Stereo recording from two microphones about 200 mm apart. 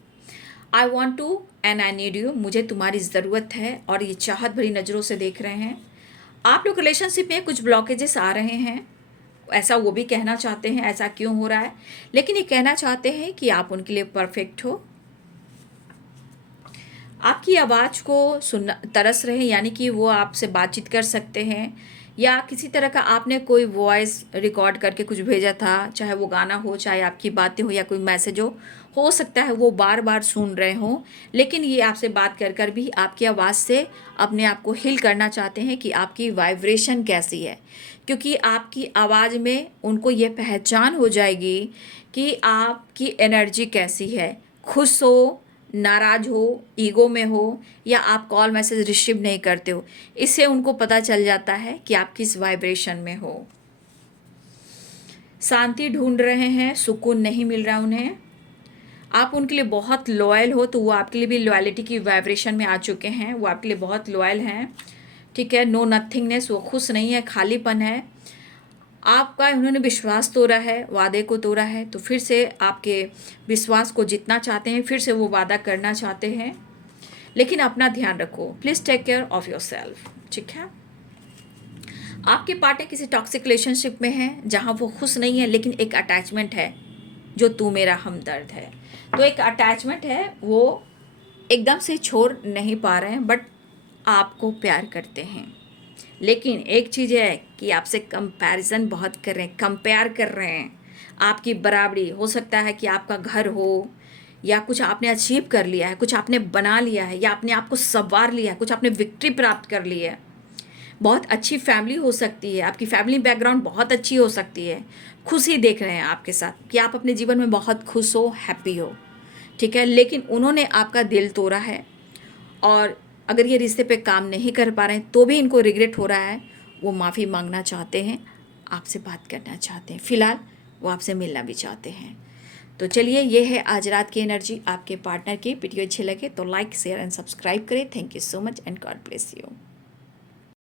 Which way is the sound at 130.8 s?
45° left (ahead or behind).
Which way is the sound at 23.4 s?
50° left (ahead or behind).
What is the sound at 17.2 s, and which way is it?
Speech, 55° left (ahead or behind).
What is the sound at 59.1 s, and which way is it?
Speech, 50° left (ahead or behind).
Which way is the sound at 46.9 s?
55° left (ahead or behind).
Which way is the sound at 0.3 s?
50° left (ahead or behind).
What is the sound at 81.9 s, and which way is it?
A woman's voice, 50° left (ahead or behind).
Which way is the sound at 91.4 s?
40° left (ahead or behind).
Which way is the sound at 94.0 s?
55° left (ahead or behind).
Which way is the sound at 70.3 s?
50° left (ahead or behind).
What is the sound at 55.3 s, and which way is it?
Speech, 55° left (ahead or behind).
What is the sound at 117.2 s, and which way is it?
A woman's voice, 45° left (ahead or behind).